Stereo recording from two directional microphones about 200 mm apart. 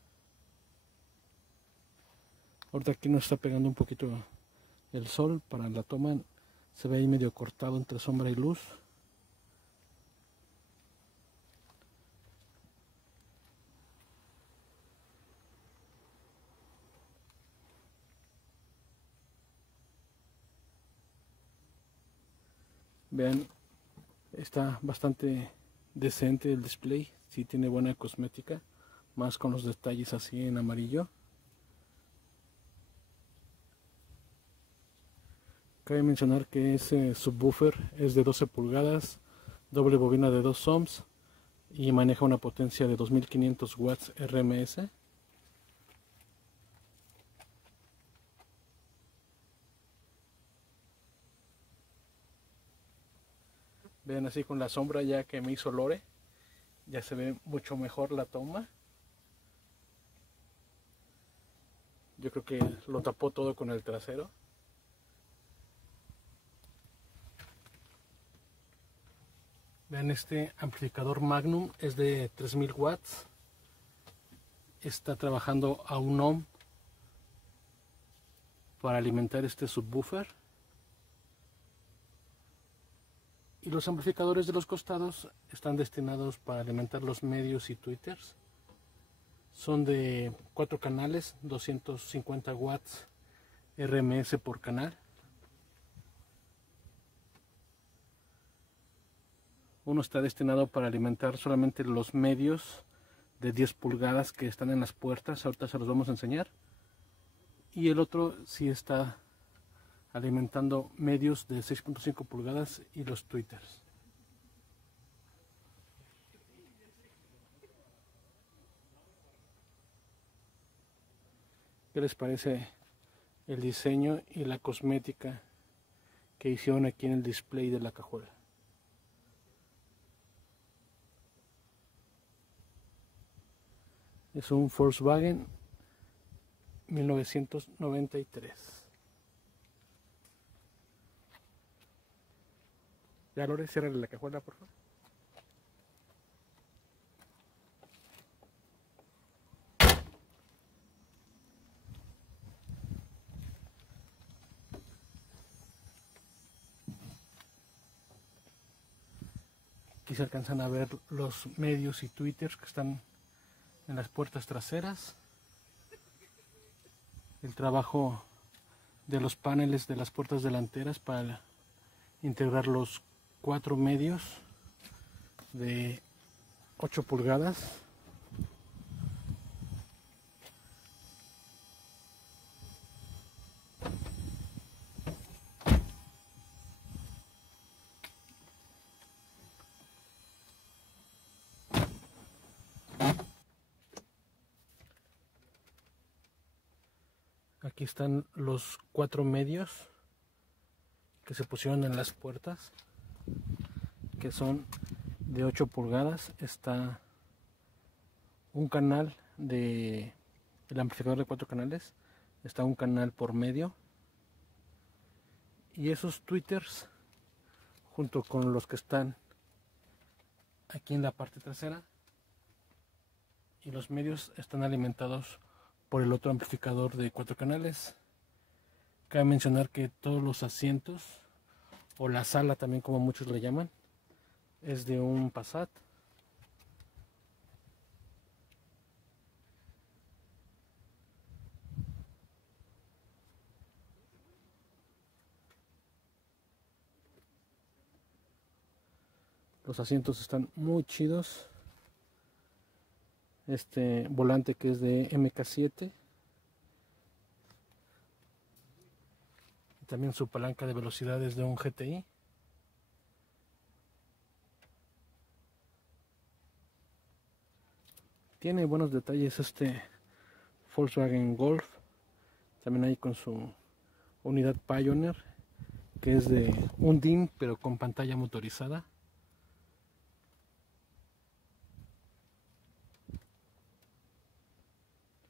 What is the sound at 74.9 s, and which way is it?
Speech, centre (ahead or behind).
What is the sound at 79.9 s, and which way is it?
Speech, 10° right (ahead or behind).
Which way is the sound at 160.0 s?
10° right (ahead or behind).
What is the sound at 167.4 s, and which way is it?
Speech, 5° right (ahead or behind).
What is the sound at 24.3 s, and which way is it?
Speech, 15° left (ahead or behind).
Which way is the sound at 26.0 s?
30° left (ahead or behind).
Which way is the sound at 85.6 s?
10° left (ahead or behind).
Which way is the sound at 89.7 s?
15° left (ahead or behind).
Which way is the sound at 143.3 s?
10° right (ahead or behind).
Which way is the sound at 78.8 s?
Centre (ahead or behind).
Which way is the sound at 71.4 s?
Centre (ahead or behind).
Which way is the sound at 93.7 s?
10° left (ahead or behind).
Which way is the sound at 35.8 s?
15° left (ahead or behind).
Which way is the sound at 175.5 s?
10° right (ahead or behind).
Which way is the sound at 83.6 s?
15° right (ahead or behind).